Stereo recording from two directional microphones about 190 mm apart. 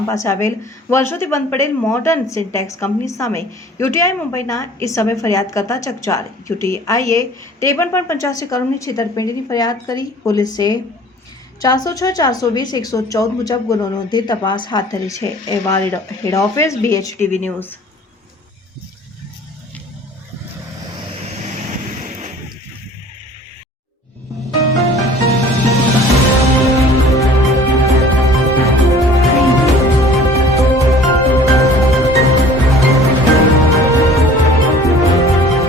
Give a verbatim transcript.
પાસે આવેલ વર્ષોથી બંધ પડેલ મોડર્ન સિન્ટેક્સ કંપની સામે યુટીઆઈ મુંબઈના ઇસમે ફરિયાદ કરતા ચકચાર. યુટીઆઈએ ત્રેપન પોઈન્ટ પંચ્યાસી કરોડની છેતરપિંડીની ફરિયાદ કરી. પોલીસે ચારસો છ ચારસો વીસ એકસો ચૌદ મુજબ ગુનો નોંધી તપાસ હાથ ધરી છે. અહેવાલ હેડ ઓફિસ બીએચટીવી ન્યૂઝ.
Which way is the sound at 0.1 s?
15° left (ahead or behind).